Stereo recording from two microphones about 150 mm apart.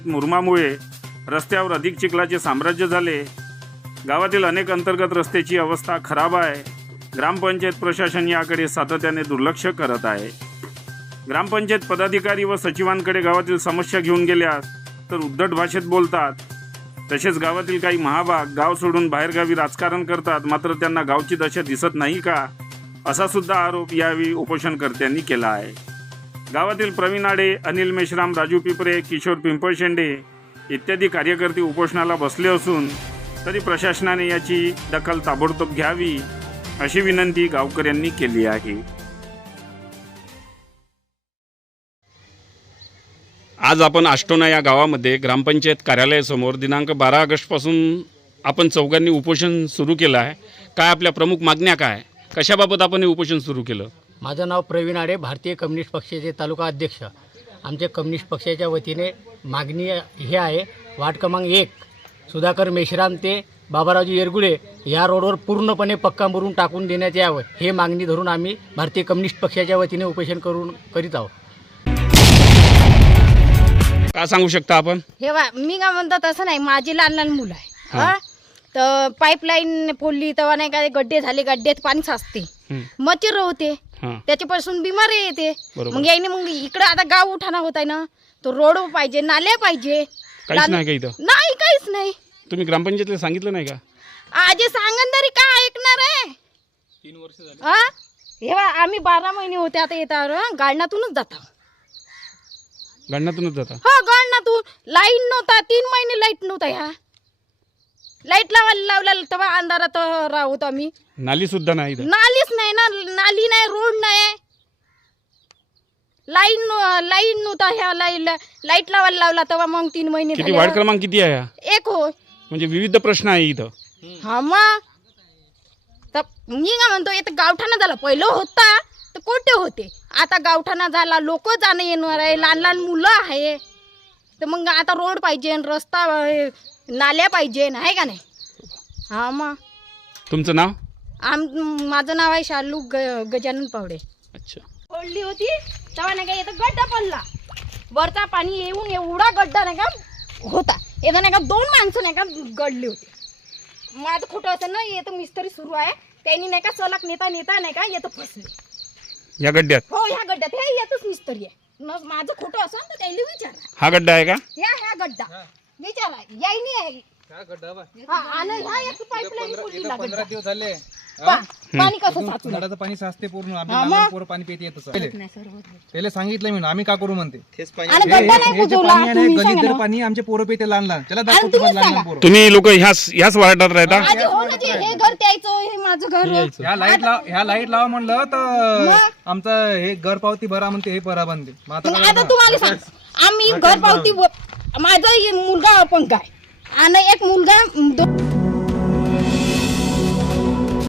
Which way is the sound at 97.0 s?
45° left (ahead or behind).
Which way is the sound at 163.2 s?
90° left.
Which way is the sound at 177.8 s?
50° left (ahead or behind).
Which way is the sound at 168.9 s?
Centre (ahead or behind).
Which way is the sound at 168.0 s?
20° left (ahead or behind).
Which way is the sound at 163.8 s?
10° right (ahead or behind).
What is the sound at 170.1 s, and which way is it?
Speech, 30° right (ahead or behind).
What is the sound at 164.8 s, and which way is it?
Speech, 35° left (ahead or behind).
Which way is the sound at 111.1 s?
10° right (ahead or behind).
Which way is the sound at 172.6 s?
45° right (ahead or behind).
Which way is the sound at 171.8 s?
30° left (ahead or behind).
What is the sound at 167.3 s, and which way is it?
A man's voice, 25° right (ahead or behind).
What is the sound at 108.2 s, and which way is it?
Speech, centre (ahead or behind).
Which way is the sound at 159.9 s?
15° left (ahead or behind).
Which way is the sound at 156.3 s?
15° left (ahead or behind).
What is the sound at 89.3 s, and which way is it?
A man's voice, centre (ahead or behind).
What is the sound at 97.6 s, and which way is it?
Speech, centre (ahead or behind).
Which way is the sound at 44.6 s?
Centre (ahead or behind).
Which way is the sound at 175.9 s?
30° right (ahead or behind).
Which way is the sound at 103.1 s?
10° right (ahead or behind).